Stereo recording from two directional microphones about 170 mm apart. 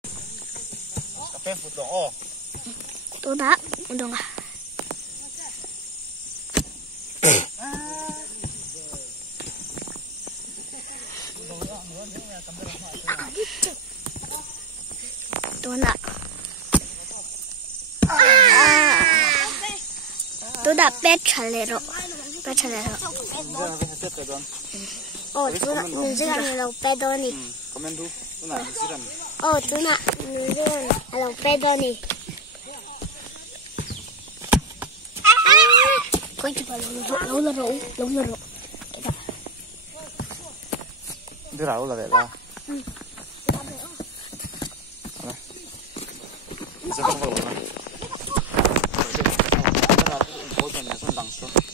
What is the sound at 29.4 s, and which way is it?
Speech, 30° left (ahead or behind).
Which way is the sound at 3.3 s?
10° right (ahead or behind).